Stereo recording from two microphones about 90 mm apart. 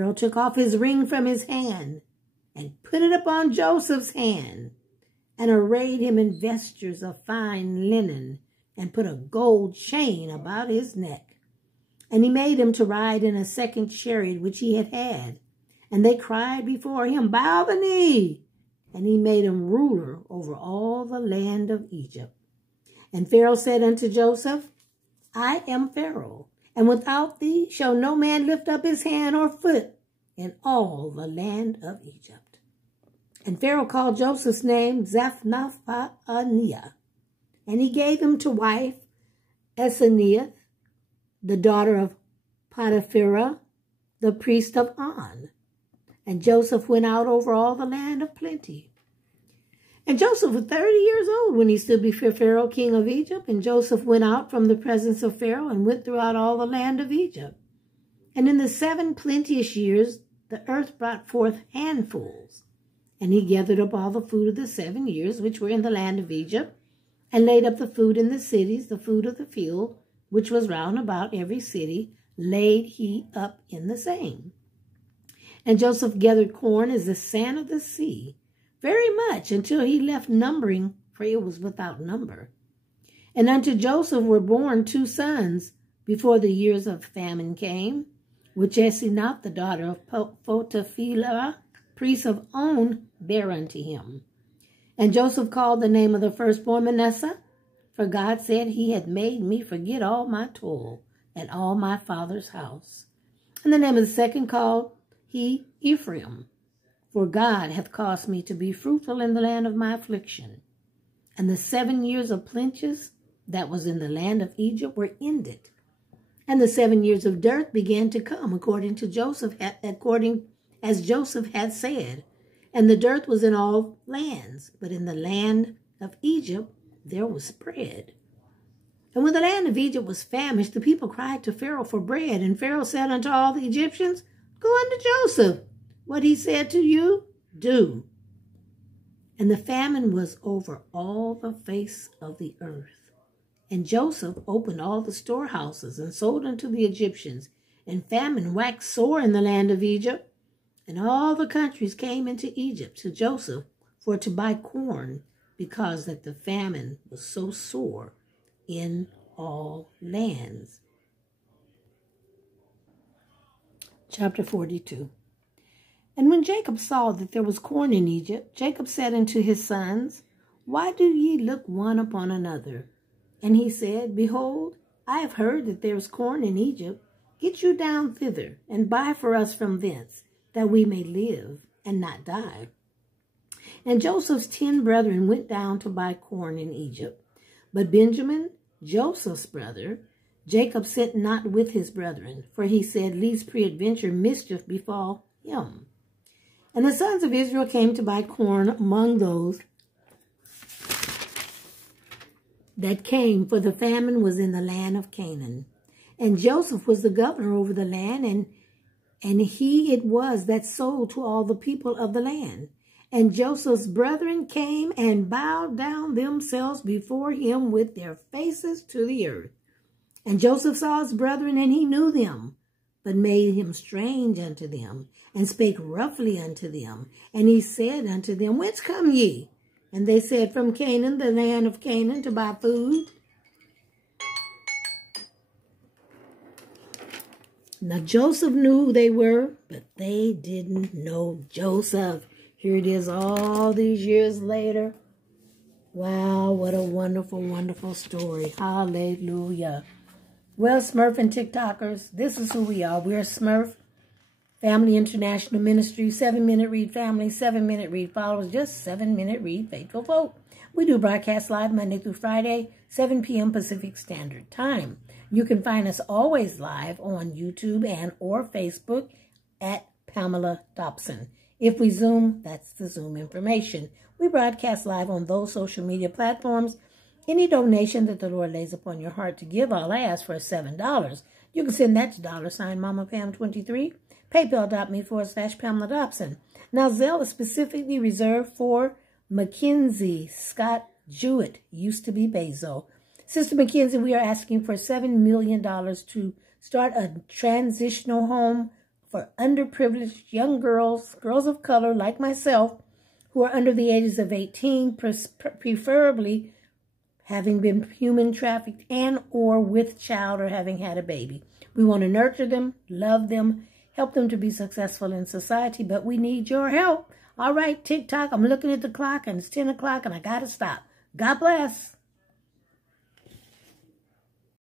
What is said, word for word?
Pharaoh took off his ring from his hand and put it upon Joseph's hand, and arrayed him in vestures of fine linen, and put a gold chain about his neck. And he made him to ride in a second chariot which he had had. And they cried before him, Bow the knee. And he made him ruler over all the land of Egypt. And Pharaoh said unto Joseph, I am Pharaoh, and without thee shall no man lift up his hand or foot in all the land of Egypt. And Pharaoh called Joseph's name Zaphnath-Paaneah, and he gave him to wife Asenath, the daughter of Potiphera, the priest of On. And Joseph went out over all the land of plenty. And Joseph was thirty years old when he stood before Pharaoh, king of Egypt. And Joseph went out from the presence of Pharaoh and went throughout all the land of Egypt. And in the seven plenteous years, the earth brought forth handfuls. And he gathered up all the food of the seven years which were in the land of Egypt, and laid up the food in the cities, the food of the field, which was round about every city, laid he up in the same. And Joseph gathered corn as the sand of the sea, very much, until he left numbering, for it was without number. And unto Joseph were born two sons before the years of famine came, which Asenath, the daughter of Potiphera, priest of On, bare unto him. And Joseph called the name of the firstborn Manasseh, for God said, He had made me forget all my toil and all my father's house. And the name of the second called he Ephraim, for God hath caused me to be fruitful in the land of my affliction. And the seven years of plenteous that was in the land of Egypt were ended. And the seven years of dearth began to come, according to Joseph, according as Joseph had said. And the dearth was in all lands, but in the land of Egypt there was bread. And when the land of Egypt was famished, the people cried to Pharaoh for bread. And Pharaoh said unto all the Egyptians, Go unto Joseph. What he said to you, do. And the famine was over all the face of the earth. And Joseph opened all the storehouses and sold unto the Egyptians. And famine waxed sore in the land of Egypt. And all the countries came into Egypt to Joseph for to buy corn, because that the famine was so sore in all lands. Chapter forty-two. And when Jacob saw that there was corn in Egypt, Jacob said unto his sons, Why do ye look one upon another? And he said, Behold, I have heard that there is corn in Egypt. Get you down thither, and buy for us from thence, that we may live and not die. And Joseph's ten brethren went down to buy corn in Egypt. But Benjamin, Joseph's brother, Jacob sent not with his brethren, for he said, Lest peradventure mischief befall him. And the sons of Israel came to buy corn among those that came, for the famine was in the land of Canaan. And Joseph was the governor over the land, and, and he it was that sold to all the people of the land. And Joseph's brethren came and bowed down themselves before him with their faces to the earth. And Joseph saw his brethren, and he knew them, but made him strange unto them, and spake roughly unto them. And he said unto them, Whence come ye? And they said, From Canaan, the land of Canaan, to buy food. Now Joseph knew who they were, but they didn't know Joseph. Here it is all these years later. Wow, what a wonderful, wonderful story. Hallelujah. Well, Smurf and TikTokers, this is who we are. We're Smurf Family International Ministry, seven minute Read family, seven minute Read followers, just seven minute Read faithful folk. We do broadcast live Monday through Friday, seven p m Pacific Standard Time. You can find us always live on YouTube and or Facebook at Pamela Dobson. If we Zoom, that's the Zoom information. We broadcast live on those social media platforms. Any donation that the Lord lays upon your heart to give, all I ask for is seven dollars. You can send that to dollar sign Mama Pam twenty-three, paypal.me forward slash Pamela Dobson. Now, Zelle is specifically reserved for Mackenzie Scott Jewett, used to be Bezo. Sister Mackenzie, we are asking for seven million dollars to start a transitional home for underprivileged young girls, girls of color like myself, who are under the ages of eighteen, preferably having been human trafficked and or with child or having had a baby. We want to nurture them, love them, help them to be successful in society, but we need your help. All right, TikTok, I'm looking at the clock, and it's ten o'clock, and I got to stop. God bless.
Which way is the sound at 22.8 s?
35° right (ahead or behind).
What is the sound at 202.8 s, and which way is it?
A woman's voice, 20° right (ahead or behind).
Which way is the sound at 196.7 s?
25° right (ahead or behind).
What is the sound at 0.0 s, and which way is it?
Speech, 25° right (ahead or behind).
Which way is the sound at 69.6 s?
15° right (ahead or behind).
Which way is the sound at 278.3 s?
25° right (ahead or behind).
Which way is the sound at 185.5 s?
20° right (ahead or behind).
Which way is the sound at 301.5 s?
20° right (ahead or behind).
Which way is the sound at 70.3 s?
10° right (ahead or behind).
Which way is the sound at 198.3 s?
15° right (ahead or behind).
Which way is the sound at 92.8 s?
15° right (ahead or behind).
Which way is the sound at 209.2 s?
25° right (ahead or behind).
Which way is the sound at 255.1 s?
20° right (ahead or behind).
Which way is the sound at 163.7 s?
15° right (ahead or behind).